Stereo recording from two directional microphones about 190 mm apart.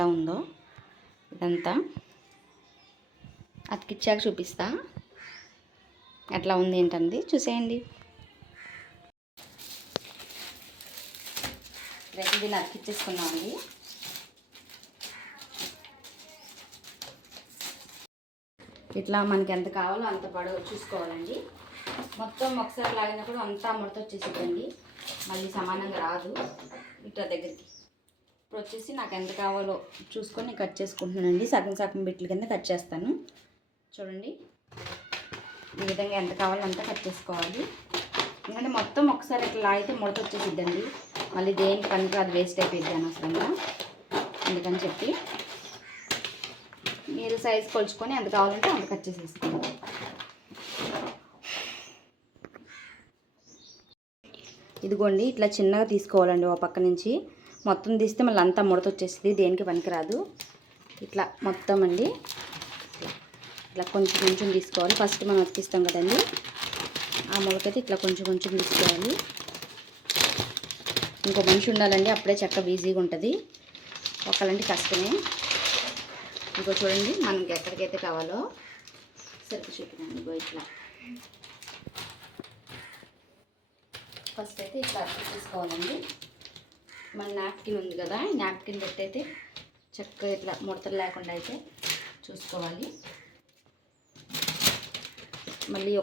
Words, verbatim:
ఉందో ఇదంతా అతికిచ్చాక చూపిస్తా ఎట్లా ఉంది ఏంటండి చూసేయండి. రేపు దీన్ని అతికిచ్చేసుకున్నామండి. ఇట్లా మనకి ఎంత కావాలో అంత పడవ చూసుకోవాలండి. మొత్తం ఒకసారి లాగినప్పుడు అంతా ముడత వచ్చేసిద్దండి, మళ్ళీ సమానంగా రాదు. ఇట్లా దగ్గరికి ఇప్పుడు వచ్చేసి నాకు ఎంత కావాలో చూసుకొని కట్ చేసుకుంటున్నానండి. సగం సగం బిట్ల కింద కట్ చేస్తాను. చూడండి ఈ విధంగా ఎంత కావాలో అంతా కట్ చేసుకోవాలి. ఎందుకంటే మొత్తం ఒకసారి ఇట్లా లాగితే ముడత వచ్చేసిద్దండి, మళ్ళీ దేనికి పనికి అది వేస్ట్ అయిపోయిద్ది అనవసరంగా. అందుకని చెప్పి మీరు సైజు కొలుచుకొని ఎంత కావాలంటే అంత కట్ చేసేసుకోండి. ఇదిగోండి ఇట్లా చిన్నగా తీసుకోవాలండి. ఓ పక్క నుంచి మొత్తం తీస్తే మళ్ళీ అంతా ముడత వచ్చేస్తుంది, దేనికి పనికిరాదు. ఇట్లా మొత్తం అండి ఇట్లా కొంచెం కొంచెం తీసుకోవాలి. ఫస్ట్ మనం అతికిస్తాం కదండి, ఆ మొలకైతే ఇట్లా కొంచెం కొంచెం తీసుకోవాలి. ఇంకో మనిషి ఉండాలండి, అప్పుడే చక్కగా ఈజీగా ఉంటుంది. ఒకళ్ళంటే కష్టమే. ఇంకో చూడండి మనకి ఎక్కడికైతే కావాలో సరుకు చూపినండి. ఇంకో ఇట్లా ఫస్ట్ అయితే ఇట్లా అతికి తీసుకోవాలండి. మన నాప్కిన్ ఉంది కదా, ఈ నాప్కిన్ పెట్టి అయితే చక్కగా ఇట్లా ముడతలు లేకుండా అయితే చూసుకోవాలి. మళ్ళీ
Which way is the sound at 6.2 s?
Centre (ahead or behind).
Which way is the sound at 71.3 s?
20° right (ahead or behind).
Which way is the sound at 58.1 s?
15° right (ahead or behind).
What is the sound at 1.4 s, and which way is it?
Speech, centre (ahead or behind).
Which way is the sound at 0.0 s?
5° right (ahead or behind).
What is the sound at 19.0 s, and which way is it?
A woman's voice, 15° right (ahead or behind).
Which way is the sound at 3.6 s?
5° right (ahead or behind).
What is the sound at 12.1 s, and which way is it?
Speech, 10° right (ahead or behind).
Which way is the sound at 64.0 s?
Centre (ahead or behind).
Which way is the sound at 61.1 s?
Centre (ahead or behind).